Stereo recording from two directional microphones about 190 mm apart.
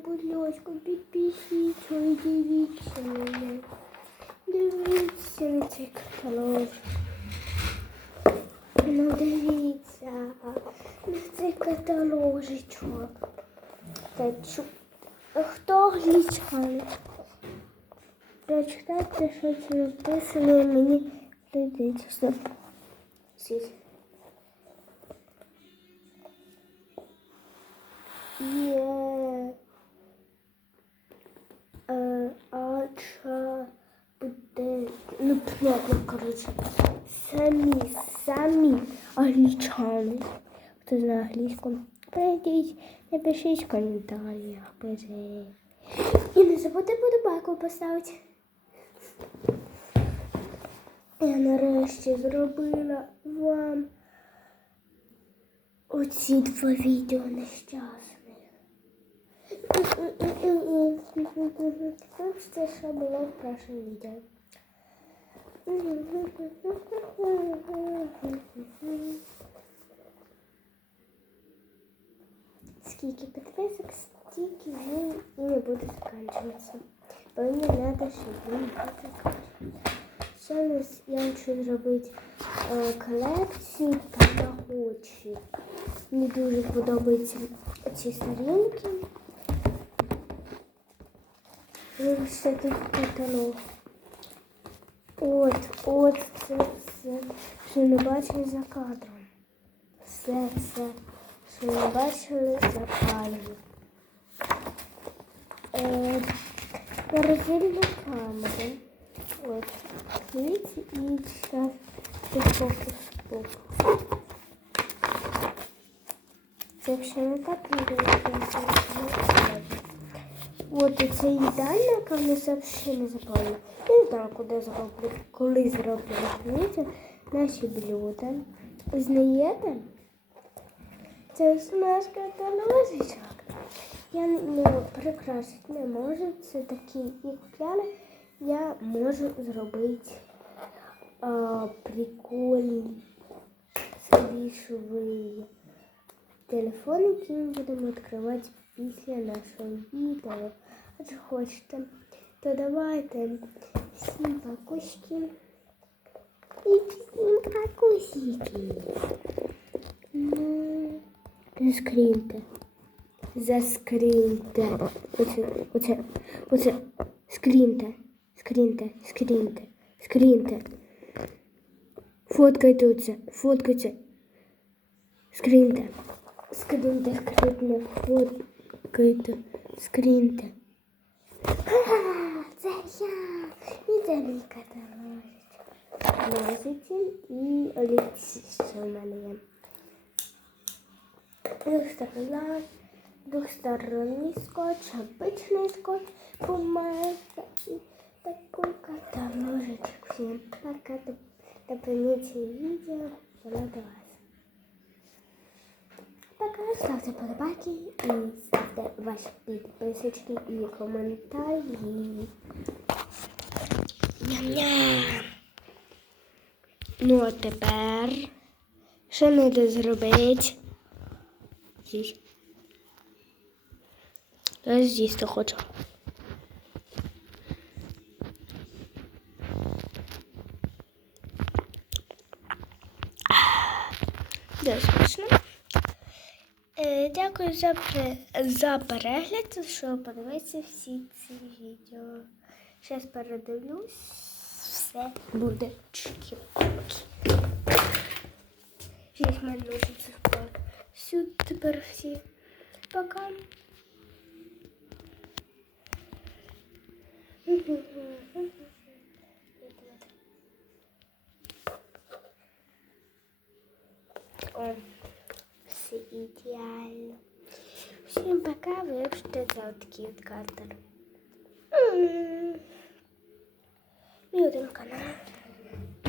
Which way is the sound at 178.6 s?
50° left (ahead or behind).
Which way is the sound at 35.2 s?
15° right (ahead or behind).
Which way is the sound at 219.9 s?
5° right (ahead or behind).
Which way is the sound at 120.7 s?
5° right (ahead or behind).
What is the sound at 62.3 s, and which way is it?
Speech, 10° left (ahead or behind).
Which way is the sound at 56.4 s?
50° right (ahead or behind).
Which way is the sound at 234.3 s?
15° right (ahead or behind).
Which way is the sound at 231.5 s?
40° right (ahead or behind).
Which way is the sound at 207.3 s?
5° right (ahead or behind).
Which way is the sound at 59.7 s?
60° right (ahead or behind).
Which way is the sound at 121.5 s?
5° right (ahead or behind).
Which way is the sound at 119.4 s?
10° right (ahead or behind).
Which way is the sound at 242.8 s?
5° right (ahead or behind).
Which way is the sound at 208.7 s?
10° right (ahead or behind).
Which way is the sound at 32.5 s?
Centre (ahead or behind).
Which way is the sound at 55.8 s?
Centre (ahead or behind).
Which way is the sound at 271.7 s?
10° right (ahead or behind).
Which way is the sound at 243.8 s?
5° right (ahead or behind).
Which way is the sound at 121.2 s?
15° left (ahead or behind).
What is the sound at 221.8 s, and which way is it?
Speech, 35° right (ahead or behind).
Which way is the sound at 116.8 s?
Centre (ahead or behind).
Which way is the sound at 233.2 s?
35° right (ahead or behind).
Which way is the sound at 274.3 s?
5° left (ahead or behind).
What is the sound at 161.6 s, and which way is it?
Speech, 25° right (ahead or behind).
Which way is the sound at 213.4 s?
50° left (ahead or behind).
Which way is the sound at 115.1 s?
5° right (ahead or behind).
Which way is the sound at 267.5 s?
Centre (ahead or behind).